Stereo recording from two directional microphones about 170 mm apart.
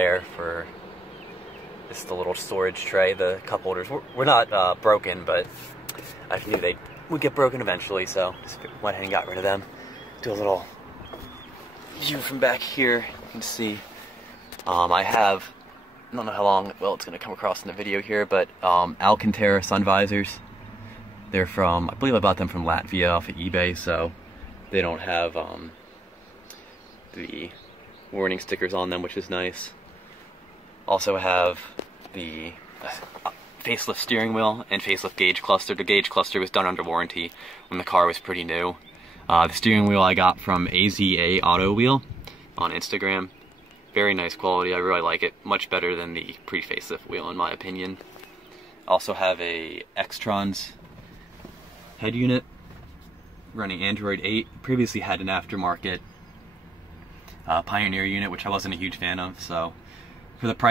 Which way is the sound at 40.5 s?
10° right (ahead or behind).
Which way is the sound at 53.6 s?
5° right (ahead or behind).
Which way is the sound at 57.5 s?
5° right (ahead or behind).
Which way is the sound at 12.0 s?
30° left (ahead or behind).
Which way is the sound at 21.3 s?
10° left (ahead or behind).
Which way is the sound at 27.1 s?
10° left (ahead or behind).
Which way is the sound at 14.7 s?
5° left (ahead or behind).